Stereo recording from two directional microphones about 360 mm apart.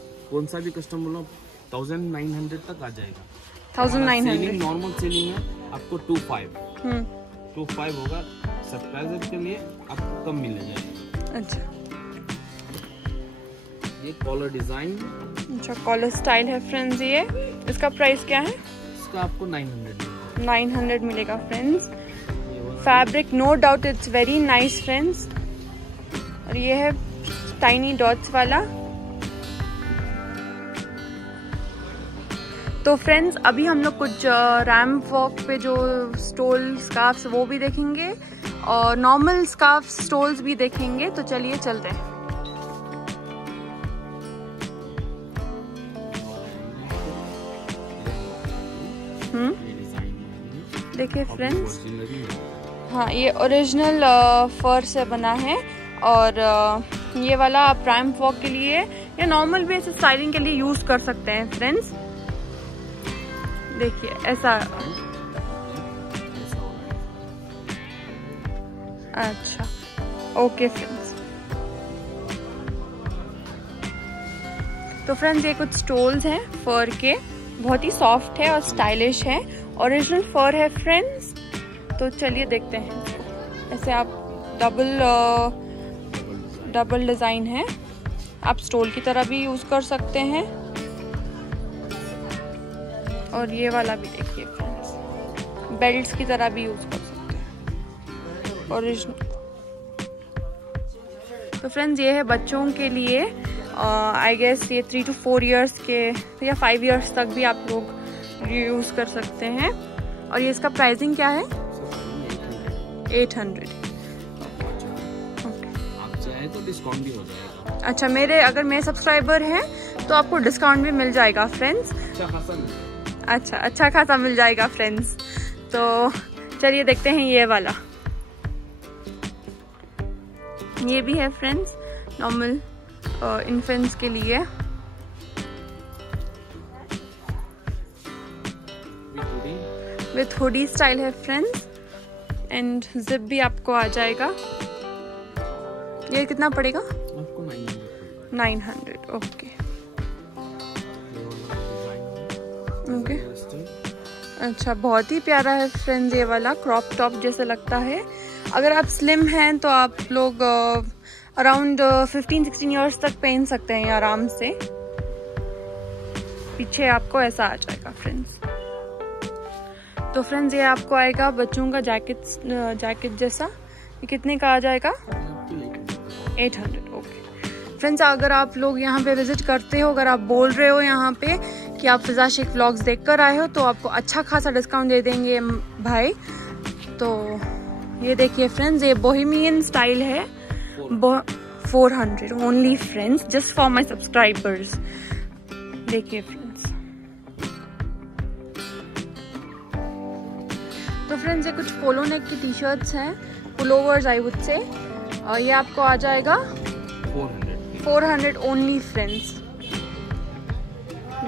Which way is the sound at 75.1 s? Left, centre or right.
Centre.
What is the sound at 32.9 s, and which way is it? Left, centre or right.
Speech, centre.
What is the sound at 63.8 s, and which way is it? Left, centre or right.
Speech, centre.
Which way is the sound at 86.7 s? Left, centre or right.
Centre.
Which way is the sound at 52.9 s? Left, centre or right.
Centre.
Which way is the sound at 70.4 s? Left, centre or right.
Centre.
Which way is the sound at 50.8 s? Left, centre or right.
Centre.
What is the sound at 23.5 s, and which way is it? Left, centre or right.
Speech, centre.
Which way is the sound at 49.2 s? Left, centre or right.
Centre.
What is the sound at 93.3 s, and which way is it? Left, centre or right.
A woman's voice, centre.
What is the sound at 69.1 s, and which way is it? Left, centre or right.
Speech, centre.